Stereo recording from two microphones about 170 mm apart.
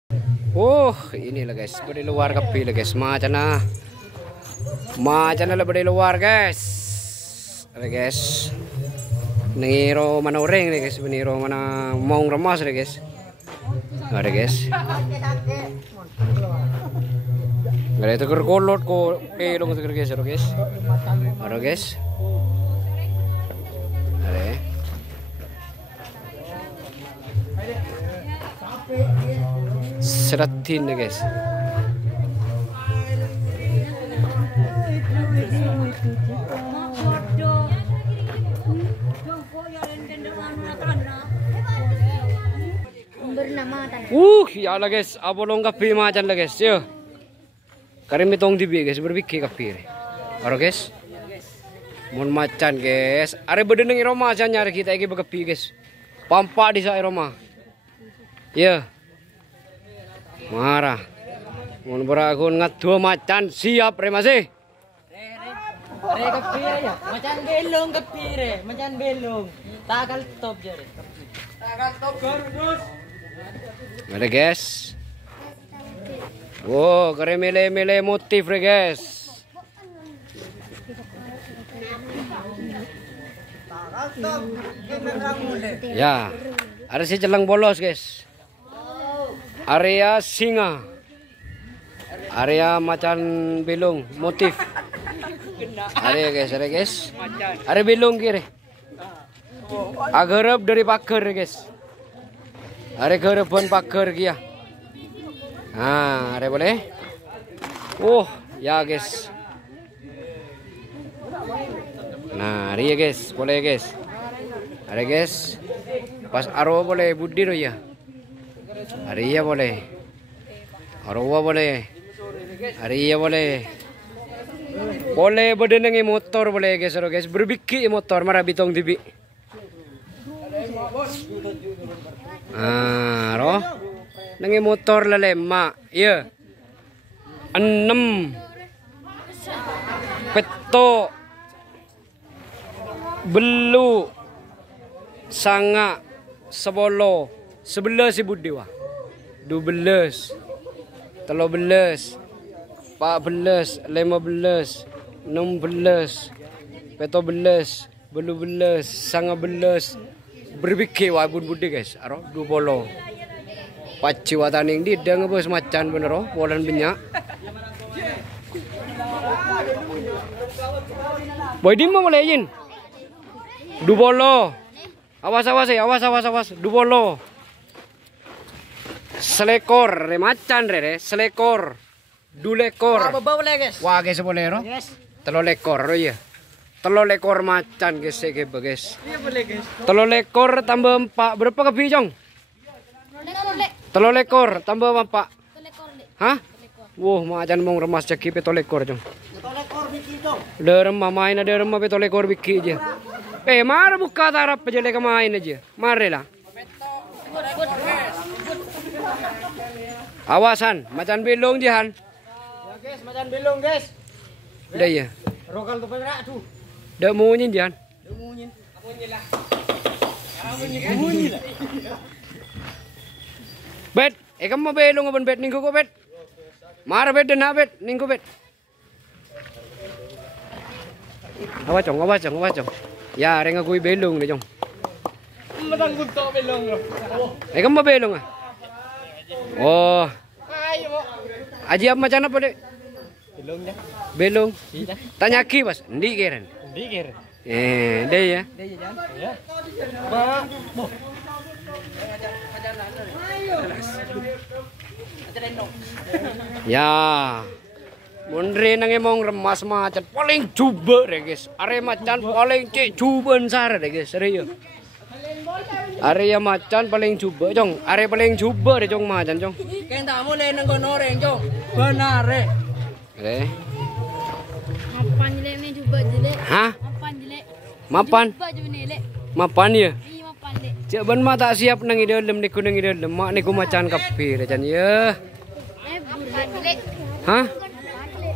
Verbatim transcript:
Oh inilah guys, beri luar kapil guys, macam na, macam na lah beri luar guys, ada guys, niro mana orang ni guys, niro mana mau ramas ni guys, ada guys, ada itu kerkolot ko, kelong itu guys, ada guys, ada guys, ada. Seratin nih guys. Uh, ya lah guys, abolong kapi macam lah guys, yo. Karim itong dibi guys, berbiki kapi. Aro guys. Mon macan guys. Are bedeneng iroma macan nyari kita lagi berkapi guys. Pampak di sa iroma. Ya. Marah. Mun beragun ngadua macan siap re masih. Re re. Re kapi ya. Macan belong kapi re. Macan belong. Takal top jare. Takal top garus. Ada guys. Wow, kare mele-mele motif re guys. Ya. Ada si celang bolos guys. Area singa, area macan belung motif, area guys, area guys, area belung kiri, agarap dari pakar guys, area garapan pakar kia, ah area boleh, oh ya guys, nah area guys, boleh guys, area guys, pas aro boleh budi do ya. Aria boleh, Arwa boleh, Aria boleh, boleh berdenengi motor boleh guys, guys berbiki motor marah bitong tibi. Ah, roh, nengi motor lele mak, iya, enam, peto, belu, sanga, sebolo. Sebelas ibu dewa, dua belas, telur belas, empat belas, lima belas, enam belas, peto belas, belu belas, sangat belas, berbiki wabun budi guys, aro dua polo, paci wataning di dah ngebos macan bener oh, polan banyak. Boy di mana boleh izin? Dua polo, awas awas ya, awas awas awas, dua polo. Selekor, re macan re, re. Selekor, dua lekor. Wah, boleh guys. Wah guys boleh ro. Yes. Telur lekor ro ya. Telur lekor macan guys, saya guys. Iya boleh guys. Telur lekor tambah empat, berapa kapi jong? Telur lekor tambah empat. Hah? Wah macan mau remas ceki peto lekor jong. Peto lekor biki jong. Derem main ada remah peto lekor biki aja. Eh mar buka tarap aja leka main aja. Mare lah. Awasan, macan belong jihan. Ya guys, macan belong guys. Udah ya. Rokal tu perak tu. Dah munyin jihan. Dah munyin. Munyin lah. Munyin lah. Bet, eh kamu belong apa bet ninggu ko bet? Mar bet dan bet ninggu bet. Awas cong, awas cong, awas cong. Ya, renga kui belong ni cong. Matang guntok belong lo. Eh kamu belong ah? Oh. Aji apa macam apa dek? Belong dah. Belong. Tanya ki bas. Ndi keren. Ndi keren. Eh, deh ya. Deh ya. Ba. Bo. Ya. Mondre nang emong remas macan paling cuba deh guys. Are macan paling cek cuban sar deh guys. Serius. Are macan paling cuba jong, are paling cuba deh jong macan jong. Keng tak mau leh nang kono reng jong, benar re. Oke. Mapan jelek ni cuba jelek. Hah? Mapan jelek. Mapan? Cuba je ni lek. Mapan ya? Iya mapan lek. Cik ben mak tak siap nang dalam ni ku nang dalam mak ni ku macan kapi dah jan ya. Eh buran jelek. Hah?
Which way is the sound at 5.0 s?
Centre (ahead or behind).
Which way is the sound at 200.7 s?
Centre (ahead or behind).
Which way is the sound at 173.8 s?
5° left (ahead or behind).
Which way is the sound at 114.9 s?
10° left (ahead or behind).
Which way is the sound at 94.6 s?
25° left (ahead or behind).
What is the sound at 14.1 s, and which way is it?
A man's voice, 5° left (ahead or behind).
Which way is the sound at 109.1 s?
20° right (ahead or behind).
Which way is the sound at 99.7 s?
25° left (ahead or behind).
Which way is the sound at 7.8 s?
Centre (ahead or behind).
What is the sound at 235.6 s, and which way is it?
Speech, 45° left (ahead or behind).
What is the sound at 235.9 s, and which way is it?
Speech, 20° left (ahead or behind).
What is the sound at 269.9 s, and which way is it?
A man's voice, 90° left.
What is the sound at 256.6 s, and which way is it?
Speech, 5° left (ahead or behind).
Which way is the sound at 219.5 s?
40° right (ahead or behind).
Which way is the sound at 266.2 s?
Centre (ahead or behind).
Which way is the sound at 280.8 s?
10° left (ahead or behind).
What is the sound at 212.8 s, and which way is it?
A man's voice, 30° left (ahead or behind).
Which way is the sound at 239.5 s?
5° left (ahead or behind).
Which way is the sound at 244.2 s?
Centre (ahead or behind).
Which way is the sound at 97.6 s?
Centre (ahead or behind).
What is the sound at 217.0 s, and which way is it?
Speech, centre (ahead or behind).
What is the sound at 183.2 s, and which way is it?
Speech, 30° left (ahead or behind).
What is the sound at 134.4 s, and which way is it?
A man's voice, centre (ahead or behind).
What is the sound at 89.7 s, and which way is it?
Speech, 5° left (ahead or behind).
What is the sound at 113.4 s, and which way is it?
A man's voice, 10° left (ahead or behind).